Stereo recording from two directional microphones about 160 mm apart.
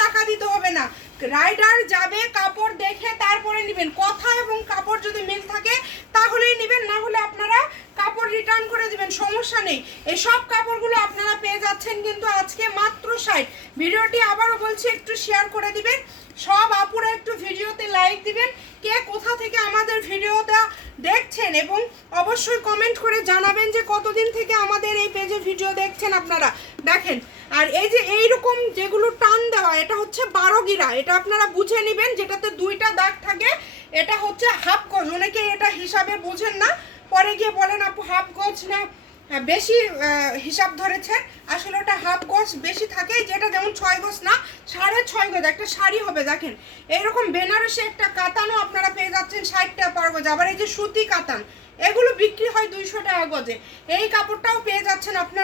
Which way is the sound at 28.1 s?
25° right (ahead or behind).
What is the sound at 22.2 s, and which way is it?
A woman's voice, 25° right (ahead or behind).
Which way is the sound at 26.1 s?
30° right (ahead or behind).